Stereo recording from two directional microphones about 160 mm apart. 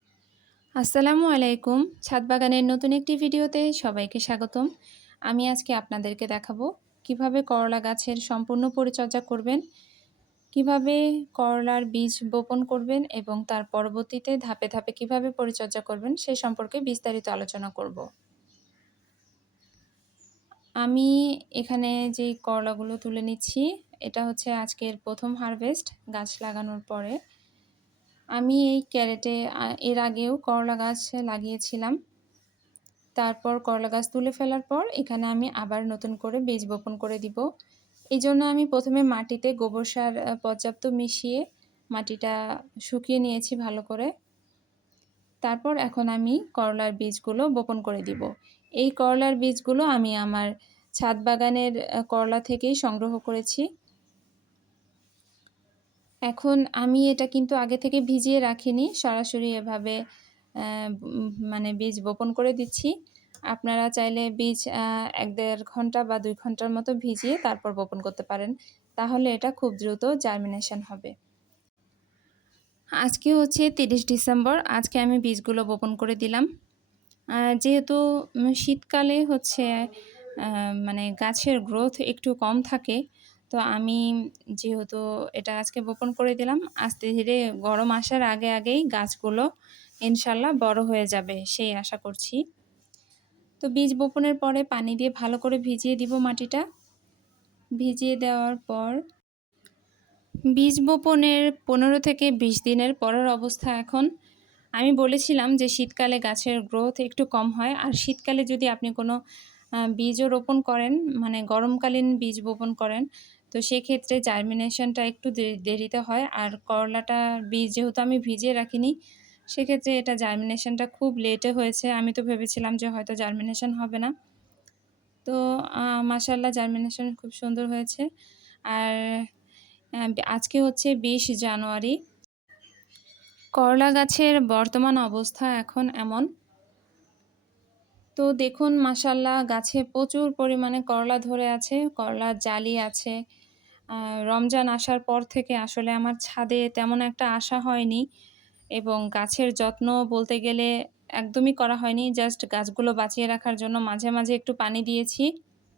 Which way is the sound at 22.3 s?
30° right (ahead or behind).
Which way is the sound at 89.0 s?
45° right (ahead or behind).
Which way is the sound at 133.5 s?
75° right (ahead or behind).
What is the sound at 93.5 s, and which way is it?
Speech, 30° right (ahead or behind).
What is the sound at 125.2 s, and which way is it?
Speech, 35° right (ahead or behind).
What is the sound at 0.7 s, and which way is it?
A woman's voice, 55° right (ahead or behind).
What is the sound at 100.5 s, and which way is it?
Speech, 65° right (ahead or behind).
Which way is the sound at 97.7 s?
30° right (ahead or behind).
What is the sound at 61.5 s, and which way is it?
Speech, 30° right (ahead or behind).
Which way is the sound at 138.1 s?
35° right (ahead or behind).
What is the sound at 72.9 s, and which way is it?
Speech, 55° right (ahead or behind).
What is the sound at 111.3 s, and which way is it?
Speech, 35° right (ahead or behind).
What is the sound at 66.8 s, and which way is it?
A woman's voice, 25° right (ahead or behind).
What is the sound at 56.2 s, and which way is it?
Speech, 30° right (ahead or behind).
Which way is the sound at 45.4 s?
30° right (ahead or behind).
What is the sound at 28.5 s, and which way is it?
Speech, 30° right (ahead or behind).